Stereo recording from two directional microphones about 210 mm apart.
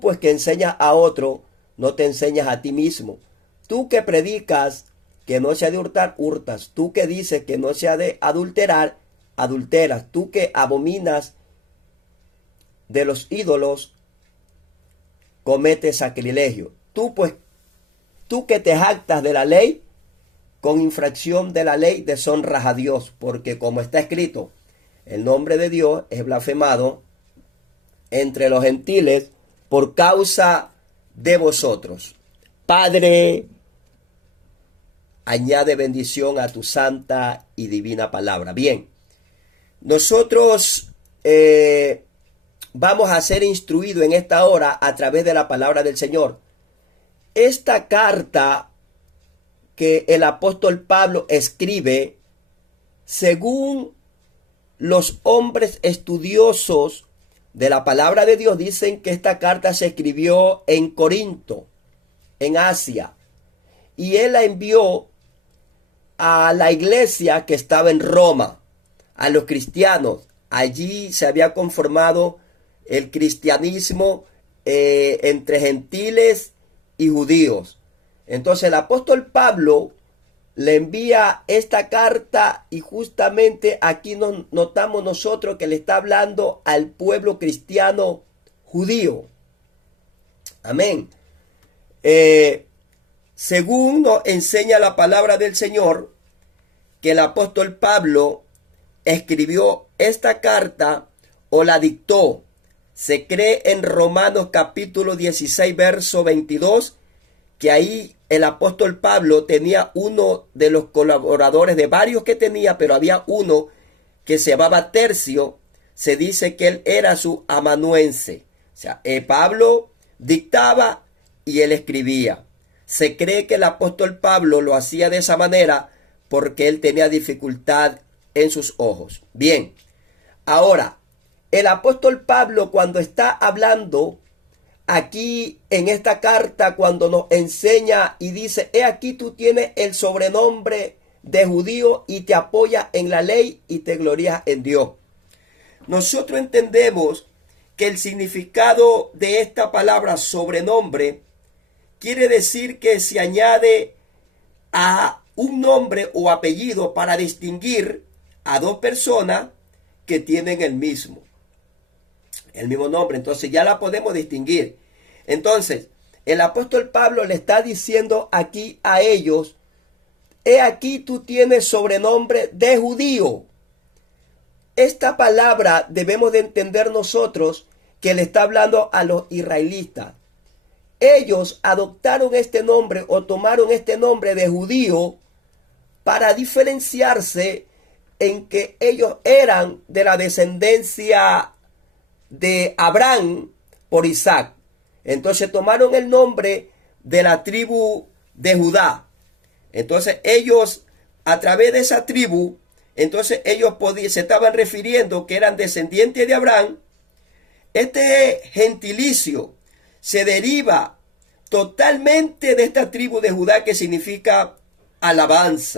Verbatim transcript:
pues que enseñas a otro, no te enseñas a ti mismo. Tú que predicas que no se ha de hurtar, hurtas. Tú que dices que no se ha de adulterar, adulteras. Tú que abominas de los ídolos, cometes sacrilegio. Tú pues, tú que te jactas de la ley, con infracción de la ley deshonras a Dios, porque como está escrito, el nombre de Dios es blasfemado entre los gentiles por causa de vosotros. Padre, añade bendición a tu santa y divina palabra. Bien, nosotros eh, vamos a ser instruidos en esta hora a través de la palabra del Señor. Esta carta que el apóstol Pablo escribe, según los hombres estudiosos de la palabra de Dios, dicen que esta carta se escribió en Corinto, en Asia, y él la envió a la iglesia que estaba en Roma, a los cristianos. Allí se había conformado el cristianismo eh, entre gentiles y judíos. Entonces el apóstol Pablo le envía esta carta y justamente aquí nos notamos nosotros que le está hablando al pueblo cristiano judío. Amén. Eh, según nos enseña la palabra del Señor, que el apóstol Pablo escribió esta carta o la dictó. Se cree en Romanos capítulo dieciséis, verso veintidós, que ahí el apóstol Pablo tenía uno de los colaboradores, de varios que tenía, pero había uno que se llamaba Tercio. Se dice que él era su amanuense. O sea, eh, Pablo dictaba y él escribía. Se cree que el apóstol Pablo lo hacía de esa manera porque él tenía dificultad en sus ojos. Bien, ahora, el apóstol Pablo cuando está hablando aquí en esta carta, cuando nos enseña y dice, he aquí tú tienes el sobrenombre de judío y te apoyas en la ley y te glorías en Dios. Nosotros entendemos que el significado de esta palabra sobrenombre quiere decir que se añade a un nombre o apellido para distinguir a dos personas que tienen el mismo, el mismo nombre. Entonces ya la podemos distinguir. Entonces, el apóstol Pablo le está diciendo aquí a ellos, he aquí tú tienes sobrenombre de judío. Esta palabra debemos de entender nosotros que le está hablando a los israelitas. Ellos adoptaron este nombre o tomaron este nombre de judío para diferenciarse en que ellos eran de la descendencia de Abraham por Isaac. Entonces tomaron el nombre de la tribu de Judá. Entonces ellos, a través de esa tribu, entonces ellos podían, se estaban refiriendo que eran descendientes de Abraham. Este gentilicio se deriva totalmente de esta tribu de Judá, que significa alabanza.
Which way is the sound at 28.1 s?
50° left (ahead or behind).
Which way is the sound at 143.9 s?
45° left (ahead or behind).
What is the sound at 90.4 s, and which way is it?
Speech, 50° left (ahead or behind).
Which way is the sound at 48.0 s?
45° left (ahead or behind).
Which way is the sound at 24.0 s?
50° left (ahead or behind).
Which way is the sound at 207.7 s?
65° left (ahead or behind).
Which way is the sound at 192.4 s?
50° left (ahead or behind).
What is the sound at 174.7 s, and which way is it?
Speech, 45° left (ahead or behind).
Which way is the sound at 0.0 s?
45° left (ahead or behind).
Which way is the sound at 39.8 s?
55° left (ahead or behind).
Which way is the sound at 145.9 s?
60° left (ahead or behind).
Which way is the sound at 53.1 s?
45° left (ahead or behind).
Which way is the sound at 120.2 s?
55° left (ahead or behind).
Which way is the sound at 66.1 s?
45° left (ahead or behind).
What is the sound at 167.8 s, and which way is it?
Speech, 45° left (ahead or behind).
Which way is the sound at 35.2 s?
50° left (ahead or behind).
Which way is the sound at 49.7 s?
45° left (ahead or behind).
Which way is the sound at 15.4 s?
45° left (ahead or behind).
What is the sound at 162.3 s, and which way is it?
Speech, 60° left (ahead or behind).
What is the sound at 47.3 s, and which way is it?
Speech, 45° left (ahead or behind).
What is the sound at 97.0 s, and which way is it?
Speech, 55° left (ahead or behind).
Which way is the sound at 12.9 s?
45° left (ahead or behind).